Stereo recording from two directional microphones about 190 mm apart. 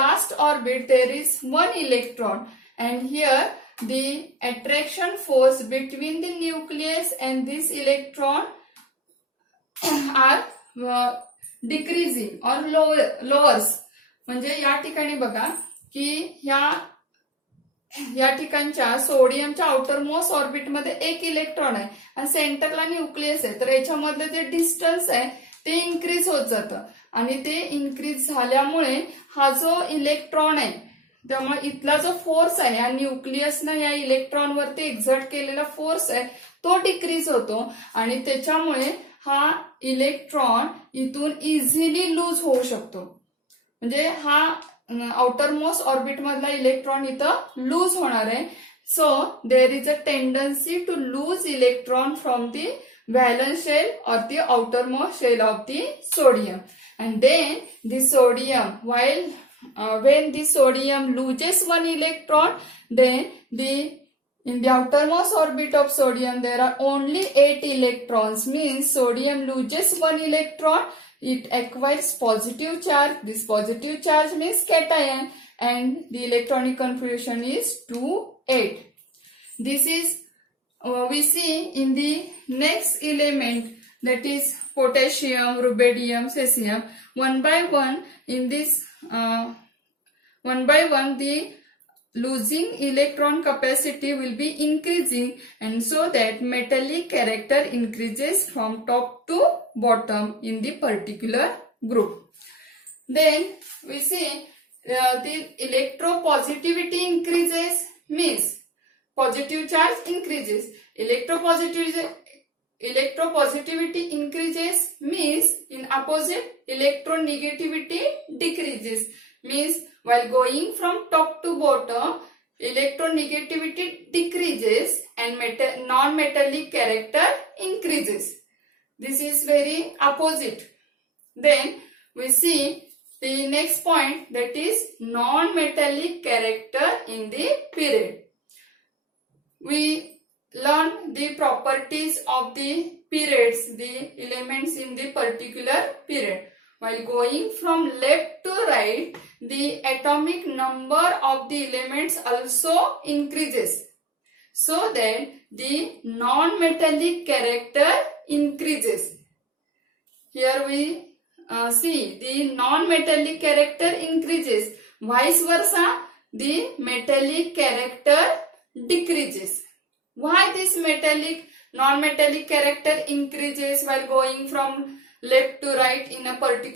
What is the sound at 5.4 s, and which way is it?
A woman's voice, 35° left (ahead or behind).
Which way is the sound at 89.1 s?
55° left (ahead or behind).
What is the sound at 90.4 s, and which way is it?
Speech, 60° left (ahead or behind).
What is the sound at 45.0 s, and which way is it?
A woman's voice, 35° left (ahead or behind).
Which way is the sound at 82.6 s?
50° left (ahead or behind).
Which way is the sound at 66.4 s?
25° left (ahead or behind).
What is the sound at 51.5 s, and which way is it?
A woman's voice, 40° left (ahead or behind).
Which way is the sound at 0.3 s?
40° left (ahead or behind).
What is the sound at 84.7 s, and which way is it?
A woman's voice, 55° left (ahead or behind).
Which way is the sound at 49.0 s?
40° left (ahead or behind).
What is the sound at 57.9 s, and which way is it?
A woman's voice, 40° left (ahead or behind).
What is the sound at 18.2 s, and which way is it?
A woman's voice, 40° left (ahead or behind).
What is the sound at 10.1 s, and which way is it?
A woman's voice, 30° left (ahead or behind).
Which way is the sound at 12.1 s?
45° left (ahead or behind).